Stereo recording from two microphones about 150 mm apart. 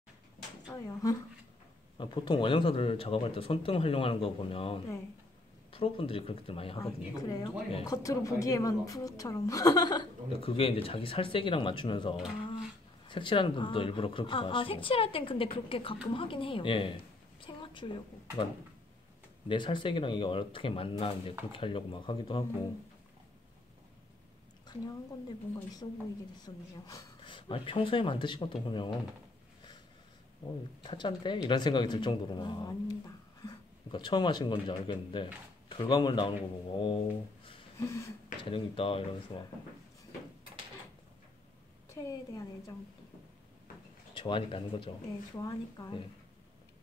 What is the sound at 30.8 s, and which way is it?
A man's voice, 30° left (ahead or behind).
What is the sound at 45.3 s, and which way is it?
A woman's voice, 25° left (ahead or behind).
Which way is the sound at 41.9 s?
25° left (ahead or behind).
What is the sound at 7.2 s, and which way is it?
A woman's voice, 25° left (ahead or behind).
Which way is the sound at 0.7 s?
25° left (ahead or behind).